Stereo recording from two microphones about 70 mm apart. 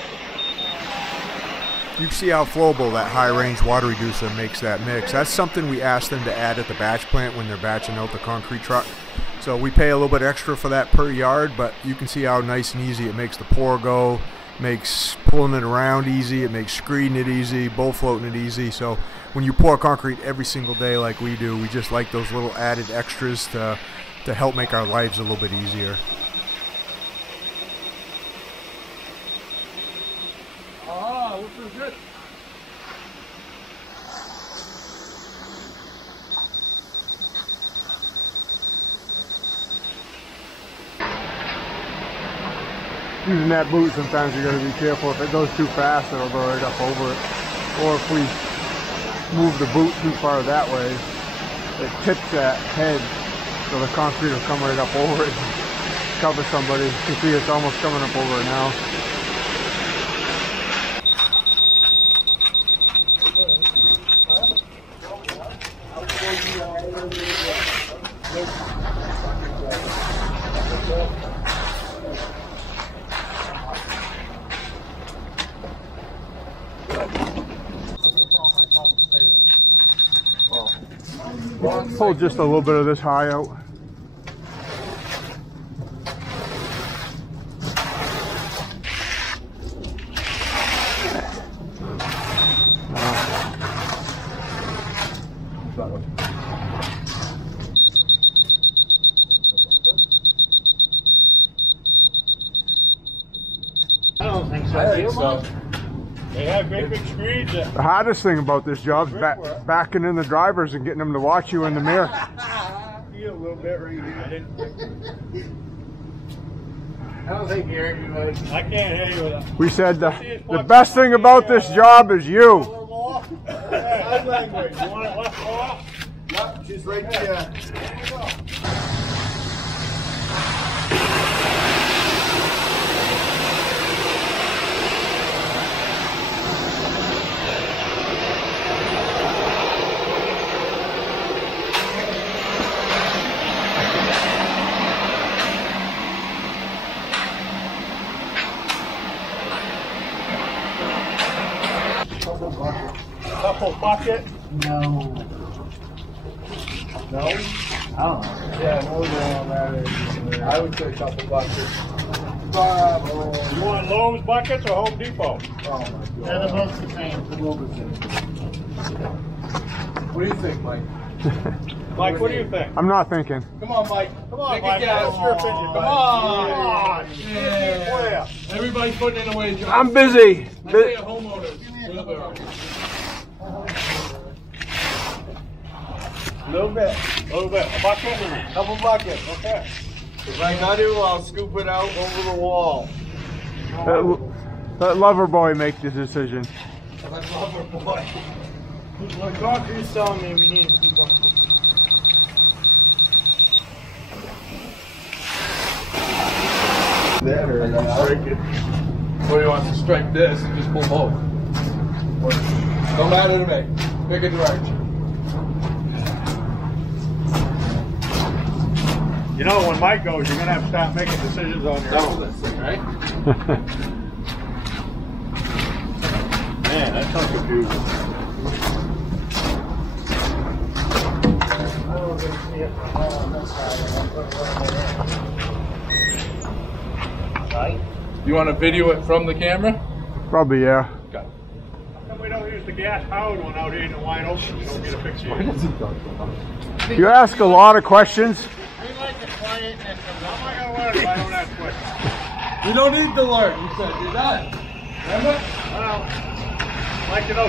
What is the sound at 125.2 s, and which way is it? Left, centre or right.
Speech, centre.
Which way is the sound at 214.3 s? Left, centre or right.
Centre.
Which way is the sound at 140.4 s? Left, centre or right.
Centre.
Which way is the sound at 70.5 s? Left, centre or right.
Right.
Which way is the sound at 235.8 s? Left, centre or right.
Left.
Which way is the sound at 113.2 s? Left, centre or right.
Centre.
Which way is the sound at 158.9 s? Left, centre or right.
Centre.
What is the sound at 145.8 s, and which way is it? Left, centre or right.
Vehicle, right.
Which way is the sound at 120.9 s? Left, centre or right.
Left.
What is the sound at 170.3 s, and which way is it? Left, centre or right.
Speech, left.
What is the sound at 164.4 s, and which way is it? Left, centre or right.
A man's voice, centre.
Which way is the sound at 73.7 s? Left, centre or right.
Right.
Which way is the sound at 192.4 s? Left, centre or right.
Centre.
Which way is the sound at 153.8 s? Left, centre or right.
Centre.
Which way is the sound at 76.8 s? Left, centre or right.
Centre.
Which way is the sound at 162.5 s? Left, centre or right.
Right.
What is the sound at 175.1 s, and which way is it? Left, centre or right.
A man's voice, right.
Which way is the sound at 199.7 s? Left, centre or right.
Centre.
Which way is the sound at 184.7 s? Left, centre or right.
Centre.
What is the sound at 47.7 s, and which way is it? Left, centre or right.
Speech, centre.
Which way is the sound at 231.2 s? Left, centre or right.
Right.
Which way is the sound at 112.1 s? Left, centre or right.
Right.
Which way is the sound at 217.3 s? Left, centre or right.
Centre.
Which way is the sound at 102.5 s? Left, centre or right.
Left.